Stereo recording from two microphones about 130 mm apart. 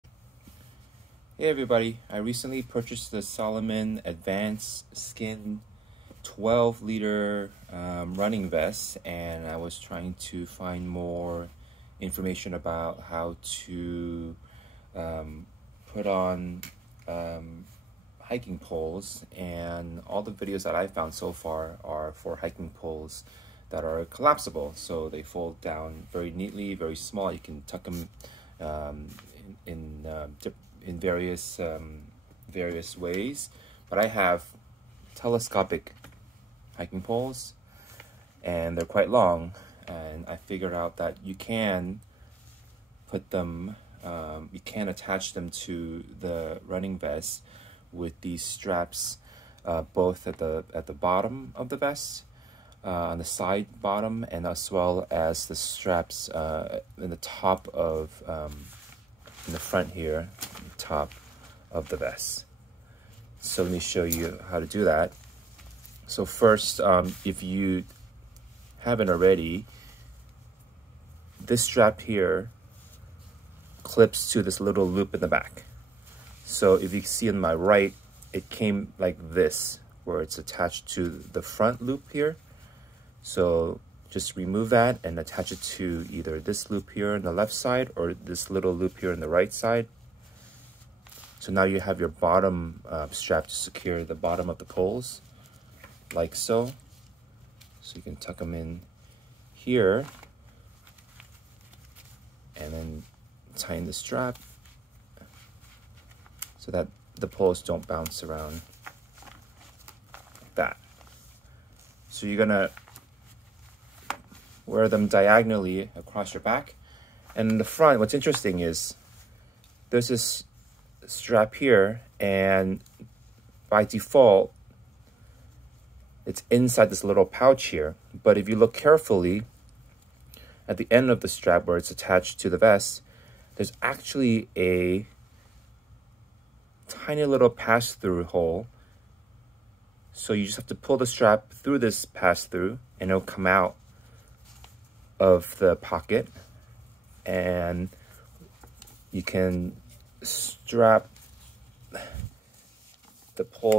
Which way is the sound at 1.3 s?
40° right (ahead or behind).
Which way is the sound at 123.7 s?
20° right (ahead or behind).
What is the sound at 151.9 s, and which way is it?
Dog, 20° right (ahead or behind).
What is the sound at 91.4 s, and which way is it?
Speech, 30° right (ahead or behind).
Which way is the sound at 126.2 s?
20° right (ahead or behind).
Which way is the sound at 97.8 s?
35° right (ahead or behind).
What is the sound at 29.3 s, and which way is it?
Speech, 45° right (ahead or behind).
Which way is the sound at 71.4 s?
25° right (ahead or behind).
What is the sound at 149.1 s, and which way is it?
Speech, 20° right (ahead or behind).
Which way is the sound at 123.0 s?
20° right (ahead or behind).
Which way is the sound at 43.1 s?
45° right (ahead or behind).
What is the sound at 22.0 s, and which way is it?
Speech, 25° right (ahead or behind).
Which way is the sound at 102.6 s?
40° right (ahead or behind).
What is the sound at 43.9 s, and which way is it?
Speech, 50° right (ahead or behind).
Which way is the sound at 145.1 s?
20° right (ahead or behind).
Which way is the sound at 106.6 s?
35° right (ahead or behind).